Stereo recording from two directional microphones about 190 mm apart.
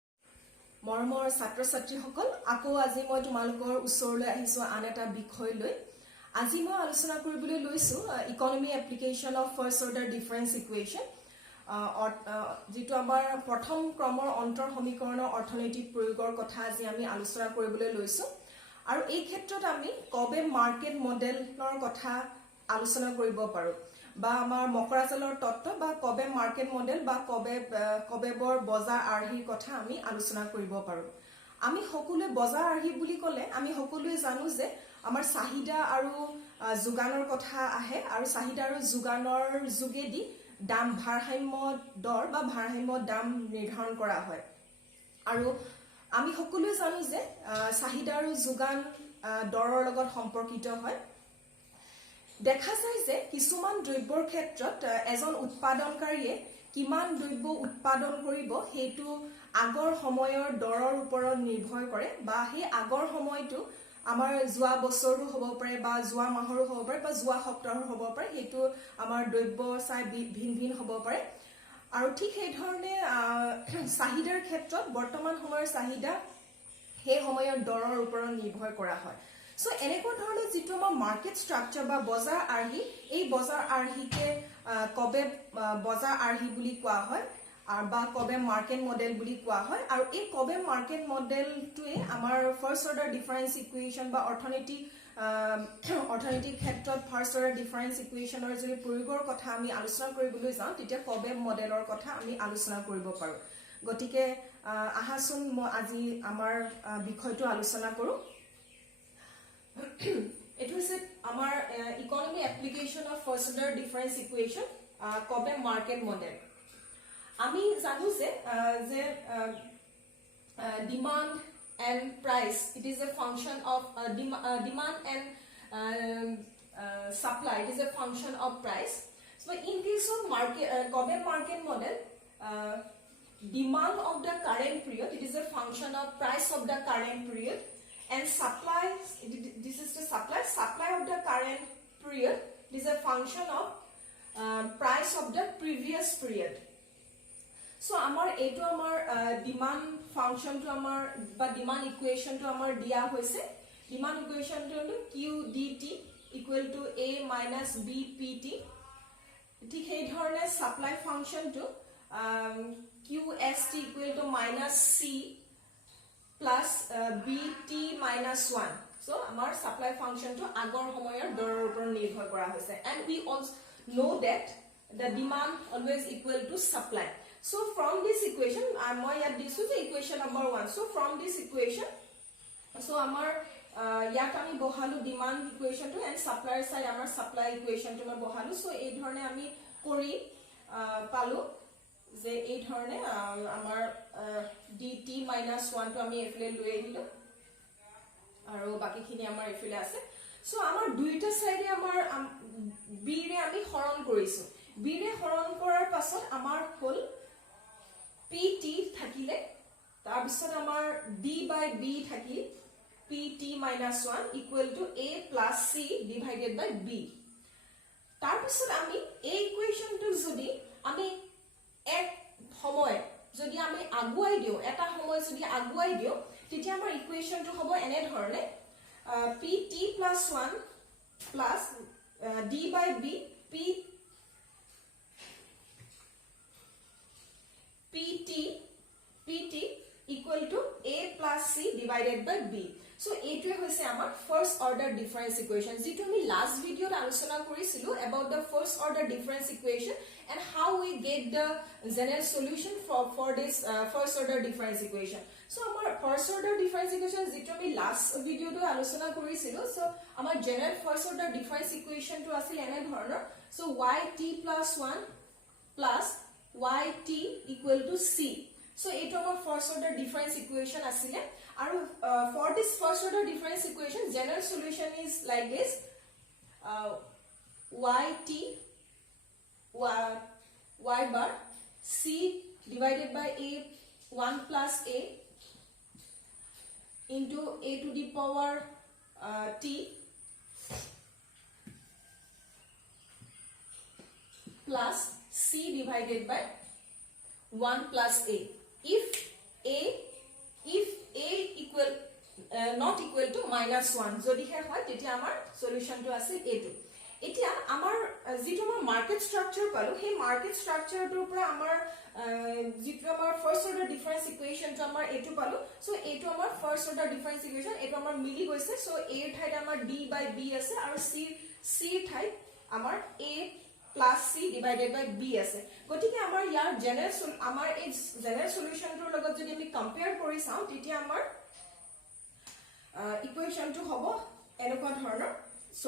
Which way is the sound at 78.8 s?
15° right (ahead or behind).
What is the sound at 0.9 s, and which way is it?
A woman's voice, 20° right (ahead or behind).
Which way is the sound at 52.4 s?
20° right (ahead or behind).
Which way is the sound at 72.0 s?
20° right (ahead or behind).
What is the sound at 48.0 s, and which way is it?
A woman's voice, 20° right (ahead or behind).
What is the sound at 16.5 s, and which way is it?
A woman's voice, 20° right (ahead or behind).